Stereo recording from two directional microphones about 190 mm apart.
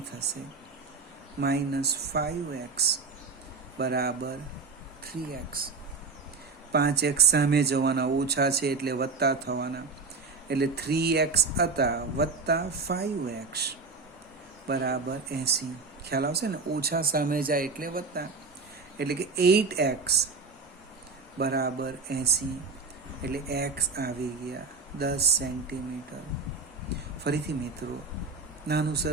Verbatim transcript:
થશે minus five x બરાબર three x. પાંચ એક્સ સામે જવાના, ઓછા છે એટલે વત્તા થવાના, એટલે થ્રી એક્સ હતા વત્તા ફાઇવ એક્સ બરાબર એંસી. ખ્યાલ આવશે ને, ઓછા સામે જાય એટલે વત્તા, એટલે કે એઇટ એક્સ બરાબર એંસી, એટલે એક્સ આવી ગયા દસ સેન્ટીમીટર. ફરીથી મિત્રો નાનું સર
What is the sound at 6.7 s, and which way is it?
Speech, 60° right (ahead or behind).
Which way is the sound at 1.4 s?
55° right (ahead or behind).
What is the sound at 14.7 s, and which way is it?
Speech, 55° right (ahead or behind).